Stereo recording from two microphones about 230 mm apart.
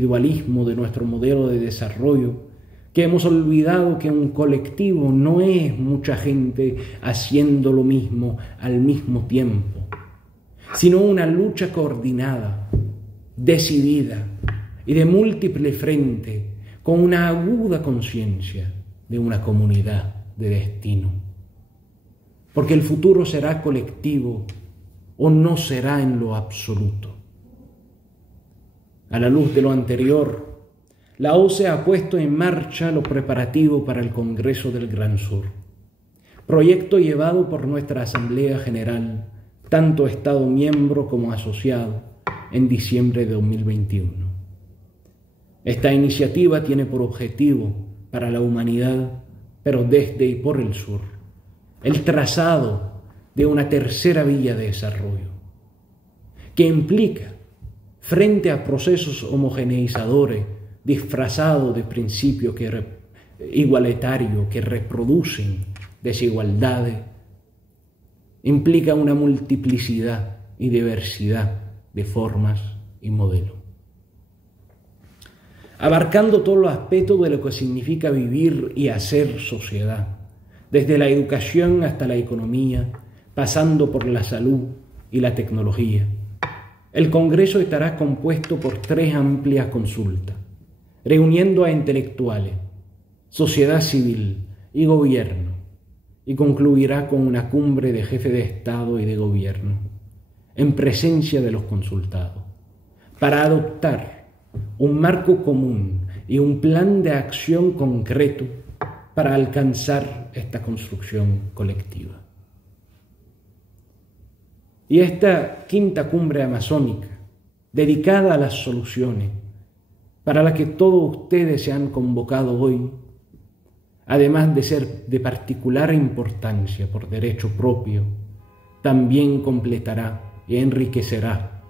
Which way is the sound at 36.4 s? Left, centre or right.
Centre.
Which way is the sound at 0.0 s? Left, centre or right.
Centre.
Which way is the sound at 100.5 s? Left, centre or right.
Centre.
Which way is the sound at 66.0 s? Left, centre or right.
Centre.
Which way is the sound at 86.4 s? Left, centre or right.
Centre.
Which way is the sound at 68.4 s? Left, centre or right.
Centre.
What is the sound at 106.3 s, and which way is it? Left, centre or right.
A man's voice, centre.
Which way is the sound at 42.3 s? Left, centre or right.
Centre.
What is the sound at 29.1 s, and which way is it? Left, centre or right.
A man's voice, centre.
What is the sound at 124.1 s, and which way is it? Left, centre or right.
A man's voice, centre.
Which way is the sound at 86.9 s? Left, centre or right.
Centre.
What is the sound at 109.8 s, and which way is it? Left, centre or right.
A man's voice, centre.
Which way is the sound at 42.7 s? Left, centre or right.
Centre.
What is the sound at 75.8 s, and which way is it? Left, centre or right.
A man's voice, centre.